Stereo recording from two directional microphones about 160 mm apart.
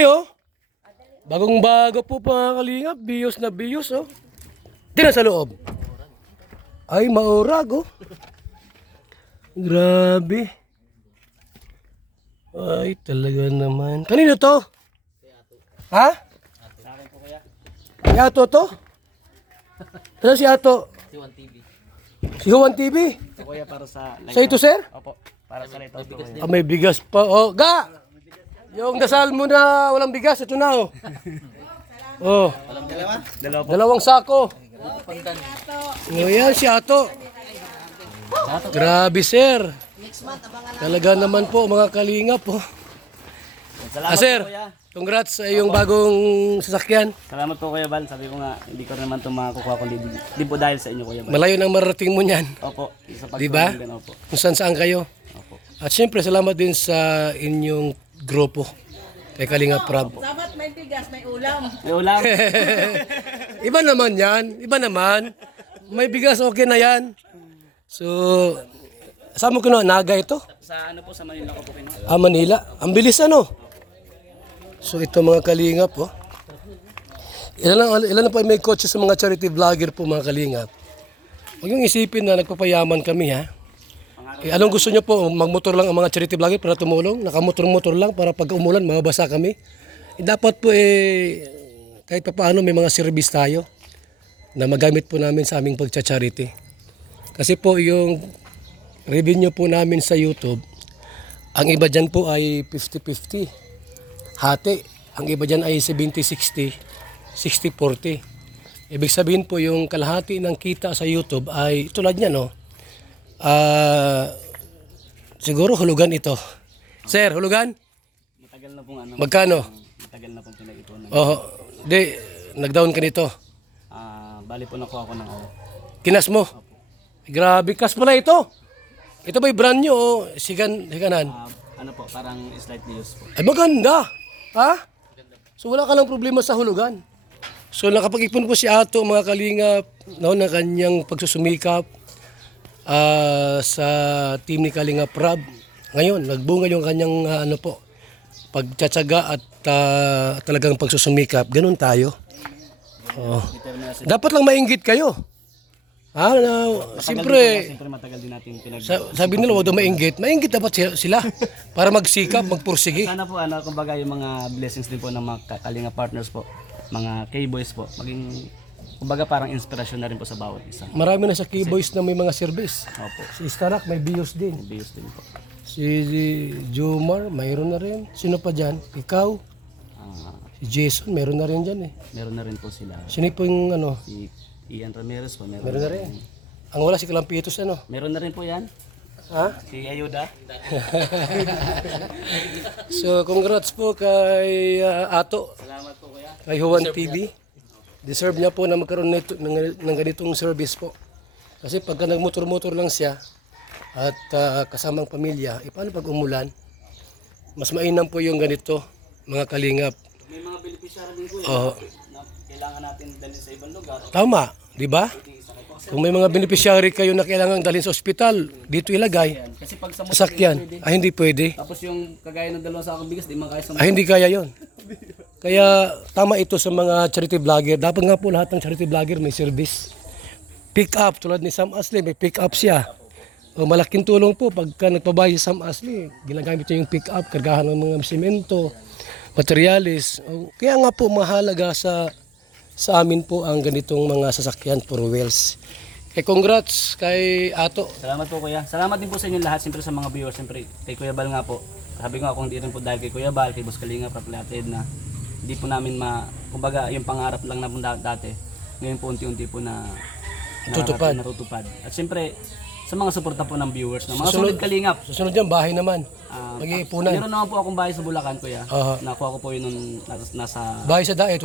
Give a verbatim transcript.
Oh, bagong bago po mga kalingap, biyos na biyos oh. Tingnan sa loob. Ay maurag oh. Grabe. Ay talaga naman. Kanino to? Ha? Si Ato to? Ano si Ato? Si Juan T V. Si Juan T V? Ito kuya para sa... Sa ito sir? Opo, para sa ito. Ah, may bigas pa. Oh, ga! Yung dasal mo na walang bigas, ito na oh. Oh. Dalawa? Dalawa po. Dalawang sako. Oh, yan si Ato. Grabe sir. Talaga naman po mga kalingap po. Ah, sir, congrats sa iyong bagong sasakyan. Salamat po Kuya Bal. Sabi ko nga, hindi ko naman ito makakuha kundi di po dahil sa inyo Kuya Bal. Malayo nang marating mo niyan. Opo. Diba? Opo. Kung saan saan kayo. Opo. At syempre salamat din sa inyong grupo. Kay Kalingap Prab. Dapat may bigas, may ulam. May ulam. Iba naman yan. Iba naman. May bigas, okay na yan. So, saan mo kinuha? Naga ito? Sa ano po, sa Manila ko po kinuha. Ah, Manila. Ang bilis ano? So, ito mga Kalingap po. Oh. Ilan, ilan na po may kotse sa mga charity vlogger po mga Kalingap. Huwag yung isipin na nagpapayaman kami ha. Eh, anong gusto nyo po? Magmotor lang ang mga charity vlogger para tumulong? Nakamotor-motor lang para pag umulan, mababasa kami? Eh, dapat po eh, kahit pa paano may mga service tayo na magamit po namin sa aming pagcha-charity. Kasi po yung revenue po namin sa YouTube, ang iba dyan po ay fifty fifty. Hati. Ang iba dyan ay seventy sixty, sixty forty. Ibig sabihin po yung kalahati ng kita sa YouTube ay tulad niya no? Uh, siguro hulugan ito. Sir, hulugan? Matagal na pong ano. Magkano? Matagal na pong pinag-ipunan. Oh, di, nag-down ka nito? Ah, uh, bali po nakuha ko ng ano. Kinas mo? Opo. Grabe, kas pala ito. Ito ba'y brand nyo o sigan, siganan? Uh, ano po, parang slightly used po. Ay maganda. Ha? So wala ka lang problema sa hulugan. So nakapag-ipon po si Ato mga Kalingap no, na kanyang pagsusumikap. Uh, sa team ni Kalingap Prab. Ngayon, nagbunga yung kanyang uh, ano po, pagtsatsaga at uh, talagang pagsusumikap. Ganun tayo. Oh. Dapat lang mainggit kayo. Ha? Uh, siyempre, matagal din natin pinag- sa, sabi nila, wag daw mainggit. Mainggit dapat sila para magsikap, magpursige. Sana po, ano, kumbaga yung mga blessings din po ng mga Kalingap partners po, mga K-boys po, maging kumbaga parang inspirasyon na rin po sa bawat isa. Marami na sa K-boys na may mga service. Opo. Si Starak may bios din. May bios din po. Si, si Jomar, mayroon na rin. Sino pa dyan? Ikaw? Ah. Si Jason, mayroon na rin dyan eh. Meron na rin po sila. Sino po yung ano? Si Ian Ramirez po. Meron, meron na rin. rin. Ang wala si Kalampitos ano? Meron na rin po yan. Ha? Si Ayuda. So, congrats po kay uh, Ato. Salamat po kuya. Kay Juan T V. Deserve niya po na magkaroon nito, ng, ng ganitong service po. Kasi pagka nagmotor-motor lang siya at uh, kasamang pamilya, eh paano pag umulan? Mas mainam po yung ganito, mga Kalingap. May mga beneficiary din po uh, na kailangan natin dalhin sa ibang lugar. Tama, di ba? Kung may mga beneficiary kayo na kailangan dalhin sa ospital, dito ilagay. Kasi pag sa sasakyan, ay hindi pwede. Tapos yung kagaya ng dalawang sakong bigas, di man kaya sa ay hindi kaya yon. Kaya tama ito sa mga charity vlogger. Dapat nga po lahat ng charity vlogger may service. Pick up, tulad ni Sam Asli, may pick up siya. O, malaking tulong po pagka nagpabahay si Sam Asli, ginagamit niya yung pick up, kargahan ng mga simento, materialis. O, kaya nga po mahalaga sa sa amin po ang ganitong mga sasakyan for wheels. Kaya congrats kay Ato. Salamat po kuya. Salamat din po sa inyo lahat, siyempre sa mga viewers, siyempre kay Kuya Bal nga po. Sabi ko nga kung di rin po dahil kay Kuya Bal, kay Boss Kalingap, Praplatid na hindi po namin ma, kumbaga yung pangarap lang na po dati, ngayon po unti-unti po na natutupad. natutupad. At siyempre, sa mga suporta po ng viewers, ng mga susunod, solid Kalingap. Susunod yan, bahay naman. Uh, Mag-iipunan. Meron naman po akong bahay sa Bulacan, kuya. Uh-huh. Nakuha ko po yun nung nasa... Bahay sa Daet.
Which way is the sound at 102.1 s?
40° left (ahead or behind).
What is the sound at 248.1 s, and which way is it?
Speech, 15° left (ahead or behind).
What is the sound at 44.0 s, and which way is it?
A man's voice, 10° right (ahead or behind).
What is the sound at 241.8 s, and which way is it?
Speech, 35° left (ahead or behind).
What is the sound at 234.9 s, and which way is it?
Speech, 50° right (ahead or behind).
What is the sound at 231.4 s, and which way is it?
Speech, 50° right (ahead or behind).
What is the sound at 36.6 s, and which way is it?
Speech, 20° right (ahead or behind).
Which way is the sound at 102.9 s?
20° left (ahead or behind).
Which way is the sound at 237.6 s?
50° right (ahead or behind).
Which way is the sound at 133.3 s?
5° right (ahead or behind).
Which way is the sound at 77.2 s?
25° left (ahead or behind).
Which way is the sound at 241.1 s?
20° right (ahead or behind).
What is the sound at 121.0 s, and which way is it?
A man's voice, centre (ahead or behind).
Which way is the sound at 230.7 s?
75° right (ahead or behind).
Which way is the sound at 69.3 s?
10° left (ahead or behind).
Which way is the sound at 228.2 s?
65° right (ahead or behind).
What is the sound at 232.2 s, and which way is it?
Speech, 90° right.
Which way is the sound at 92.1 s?
90° right.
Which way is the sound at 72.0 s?
40° left (ahead or behind).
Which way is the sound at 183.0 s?
25° right (ahead or behind).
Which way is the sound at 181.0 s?
25° right (ahead or behind).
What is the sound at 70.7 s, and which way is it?
Speech, 90° left.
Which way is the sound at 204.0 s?
25° right (ahead or behind).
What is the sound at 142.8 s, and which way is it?
A man's voice, 5° right (ahead or behind).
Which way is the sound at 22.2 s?
35° left (ahead or behind).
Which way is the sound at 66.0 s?
40° right (ahead or behind).